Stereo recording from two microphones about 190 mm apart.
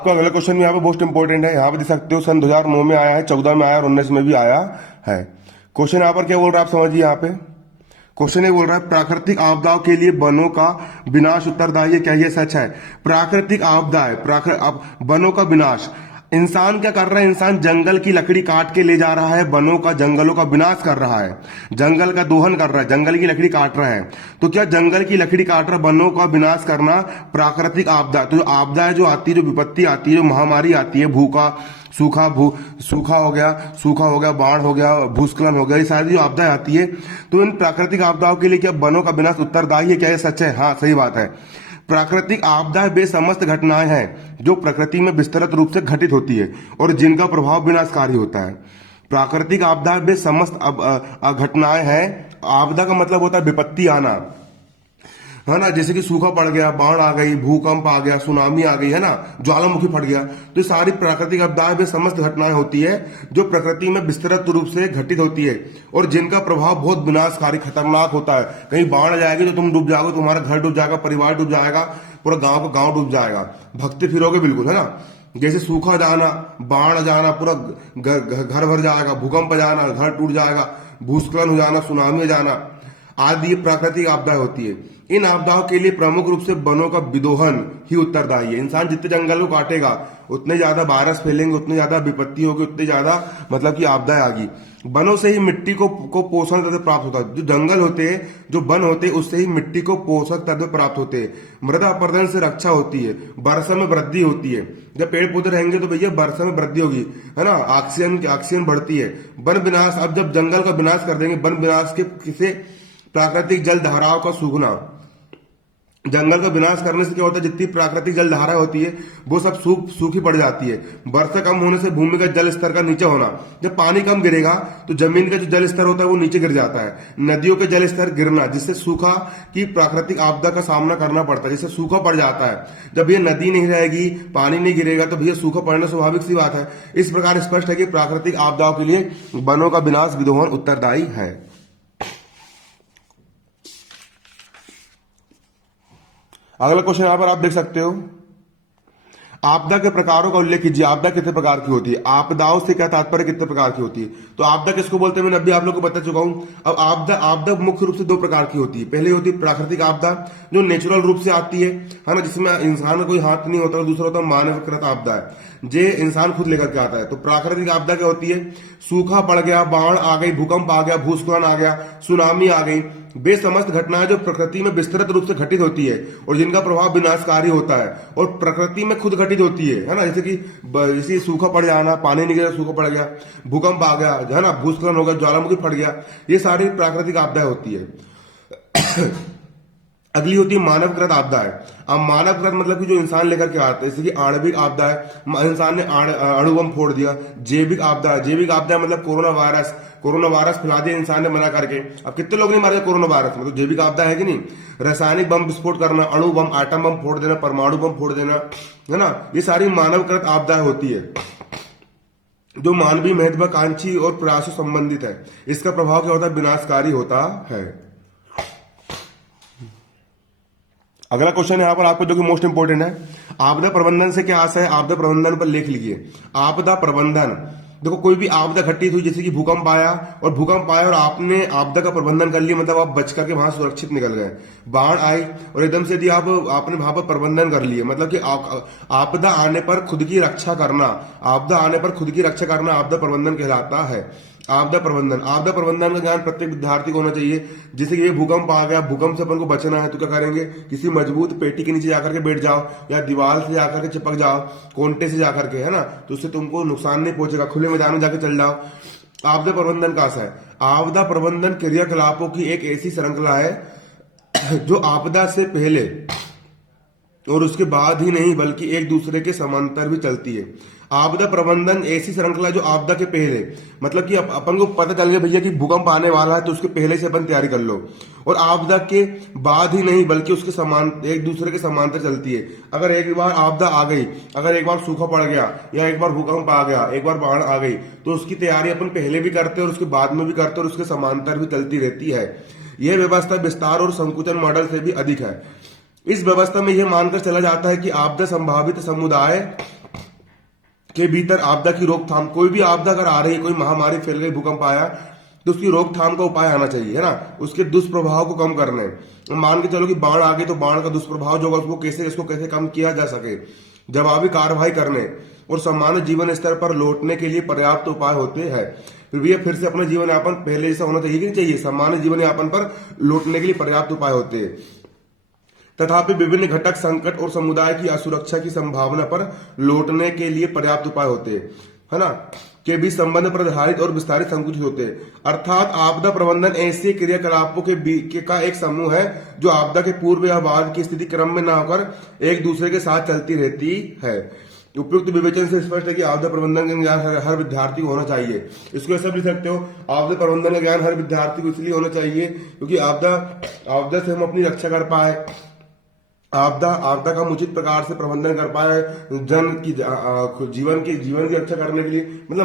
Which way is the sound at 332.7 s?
35° right (ahead or behind).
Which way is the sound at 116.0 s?
45° right (ahead or behind).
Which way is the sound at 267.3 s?
40° right (ahead or behind).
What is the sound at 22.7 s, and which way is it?
A man's voice, 50° right (ahead or behind).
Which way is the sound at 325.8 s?
35° right (ahead or behind).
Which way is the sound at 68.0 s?
40° right (ahead or behind).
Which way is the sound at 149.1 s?
40° right (ahead or behind).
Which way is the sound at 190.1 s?
40° right (ahead or behind).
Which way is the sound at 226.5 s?
40° right (ahead or behind).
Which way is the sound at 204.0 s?
40° right (ahead or behind).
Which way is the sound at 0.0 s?
45° right (ahead or behind).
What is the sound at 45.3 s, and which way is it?
A man's voice, 45° right (ahead or behind).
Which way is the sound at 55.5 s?
50° right (ahead or behind).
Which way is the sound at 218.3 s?
40° right (ahead or behind).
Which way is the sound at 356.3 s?
30° right (ahead or behind).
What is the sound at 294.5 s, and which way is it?
A man's voice, 35° right (ahead or behind).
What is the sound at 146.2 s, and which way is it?
A man's voice, 35° right (ahead or behind).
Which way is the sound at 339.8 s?
30° right (ahead or behind).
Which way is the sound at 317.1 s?
35° right (ahead or behind).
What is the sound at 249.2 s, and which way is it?
A man's voice, 45° right (ahead or behind).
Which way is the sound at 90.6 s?
45° right (ahead or behind).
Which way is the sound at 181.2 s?
45° right (ahead or behind).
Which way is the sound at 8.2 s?
50° right (ahead or behind).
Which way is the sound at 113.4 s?
45° right (ahead or behind).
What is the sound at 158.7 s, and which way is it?
A man's voice, 50° right (ahead or behind).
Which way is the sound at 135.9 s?
45° right (ahead or behind).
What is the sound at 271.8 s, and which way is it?
A man's voice, 40° right (ahead or behind).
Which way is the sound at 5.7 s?
40° right (ahead or behind).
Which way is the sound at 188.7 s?
45° right (ahead or behind).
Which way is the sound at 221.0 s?
40° right (ahead or behind).